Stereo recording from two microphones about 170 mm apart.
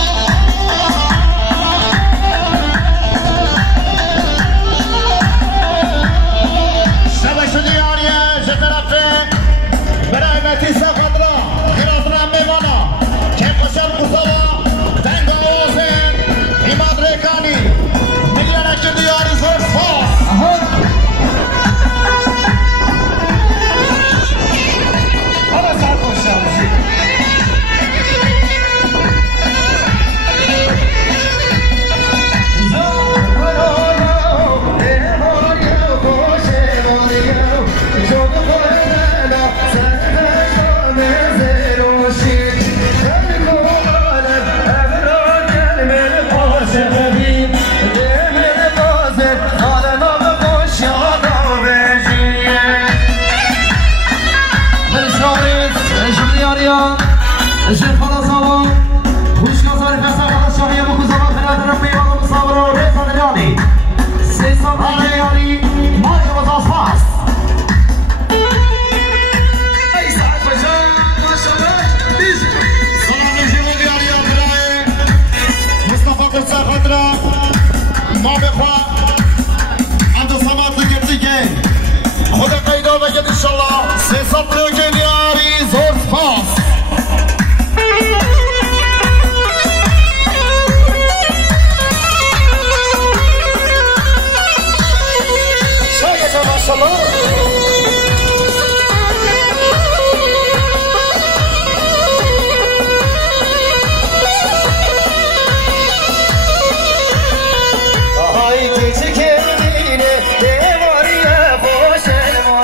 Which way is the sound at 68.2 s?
35° left (ahead or behind).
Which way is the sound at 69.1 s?
50° left (ahead or behind).